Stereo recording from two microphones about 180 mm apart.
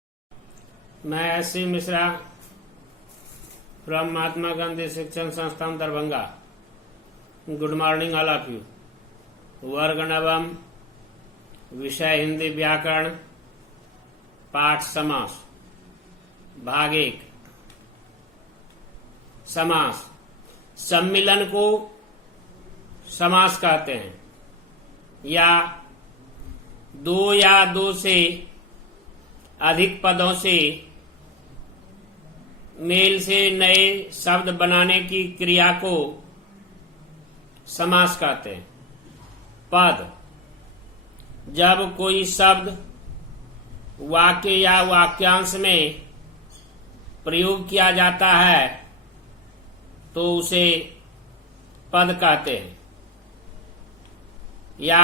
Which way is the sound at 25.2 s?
15° right (ahead or behind).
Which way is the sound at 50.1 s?
10° right (ahead or behind).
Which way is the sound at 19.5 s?
10° right (ahead or behind).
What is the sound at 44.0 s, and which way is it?
Speech, 10° right (ahead or behind).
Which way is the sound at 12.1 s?
10° right (ahead or behind).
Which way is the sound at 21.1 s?
15° right (ahead or behind).